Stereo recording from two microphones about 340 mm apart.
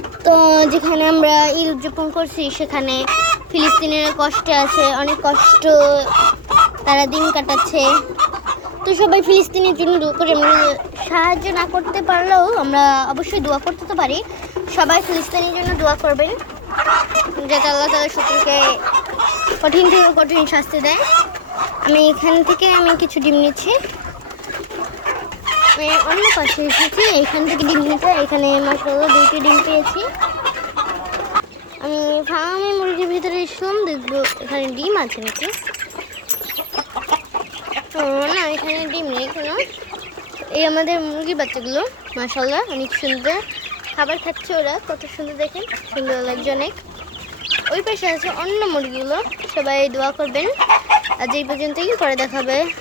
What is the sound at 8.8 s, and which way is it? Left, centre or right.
Speech, centre.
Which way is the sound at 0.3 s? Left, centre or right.
Centre.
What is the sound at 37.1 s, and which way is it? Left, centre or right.
Chicken, right.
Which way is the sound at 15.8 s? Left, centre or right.
Centre.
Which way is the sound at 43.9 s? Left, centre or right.
Centre.